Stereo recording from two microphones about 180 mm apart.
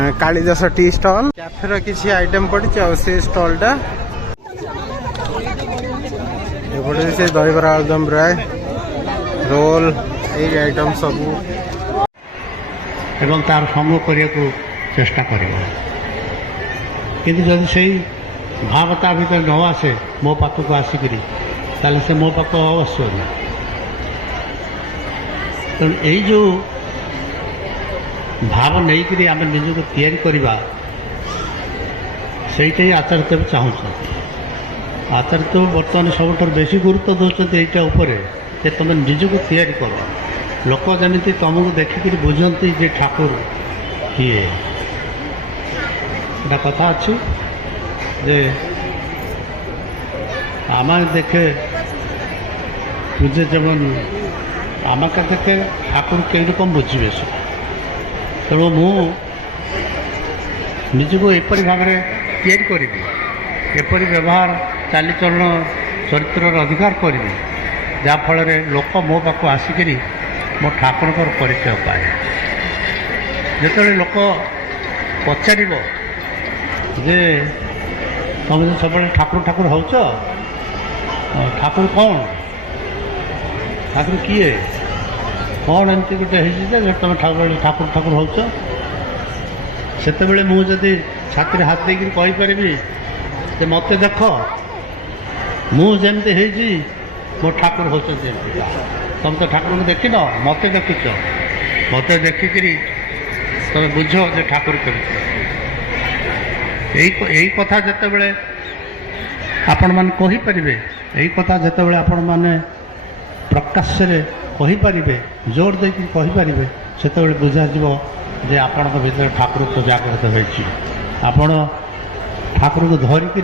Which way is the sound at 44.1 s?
40° right (ahead or behind).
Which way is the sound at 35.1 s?
40° right (ahead or behind).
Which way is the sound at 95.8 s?
40° right (ahead or behind).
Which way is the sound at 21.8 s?
35° right (ahead or behind).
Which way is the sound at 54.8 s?
40° right (ahead or behind).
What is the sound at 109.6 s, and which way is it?
A man's voice, 50° right (ahead or behind).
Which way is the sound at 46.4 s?
40° right (ahead or behind).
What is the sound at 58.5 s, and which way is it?
Speech, 40° right (ahead or behind).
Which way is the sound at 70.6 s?
50° right (ahead or behind).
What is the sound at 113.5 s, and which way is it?
A man's voice, 40° right (ahead or behind).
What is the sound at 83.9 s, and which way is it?
A man's voice, 40° right (ahead or behind).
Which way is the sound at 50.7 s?
45° right (ahead or behind).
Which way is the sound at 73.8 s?
60° right (ahead or behind).